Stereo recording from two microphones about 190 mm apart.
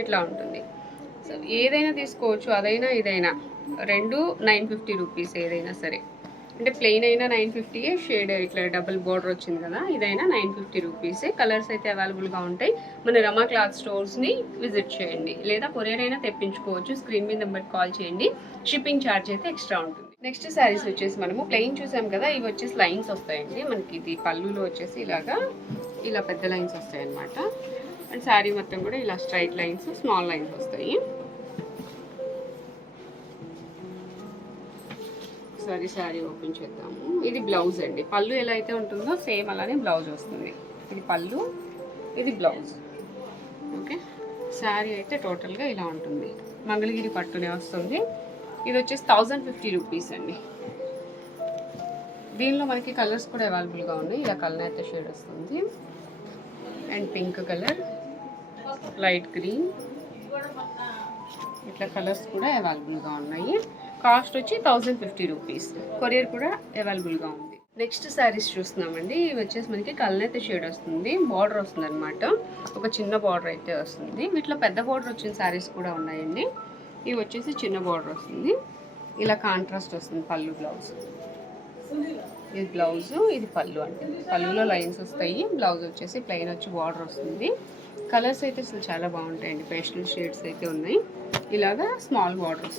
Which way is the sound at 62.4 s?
30° left (ahead or behind).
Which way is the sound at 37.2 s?
15° left (ahead or behind).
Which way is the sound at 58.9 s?
Centre (ahead or behind).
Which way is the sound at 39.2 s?
10° right (ahead or behind).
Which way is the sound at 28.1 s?
5° left (ahead or behind).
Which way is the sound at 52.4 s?
10° left (ahead or behind).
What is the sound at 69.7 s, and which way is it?
A woman's voice, 10° left (ahead or behind).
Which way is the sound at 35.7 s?
Centre (ahead or behind).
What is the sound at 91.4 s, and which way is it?
A woman's voice, 15° left (ahead or behind).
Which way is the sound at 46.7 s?
5° left (ahead or behind).